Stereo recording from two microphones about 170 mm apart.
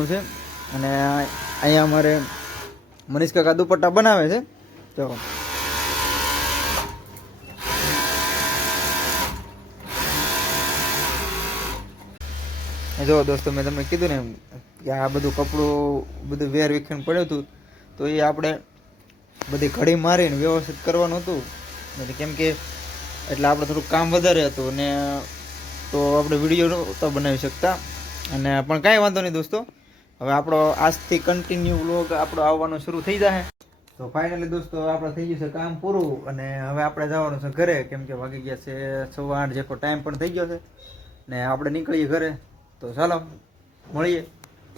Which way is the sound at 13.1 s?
15° right (ahead or behind).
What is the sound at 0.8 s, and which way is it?
Speech, 15° left (ahead or behind).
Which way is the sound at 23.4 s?
15° left (ahead or behind).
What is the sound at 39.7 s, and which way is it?
A man's voice, 20° right (ahead or behind).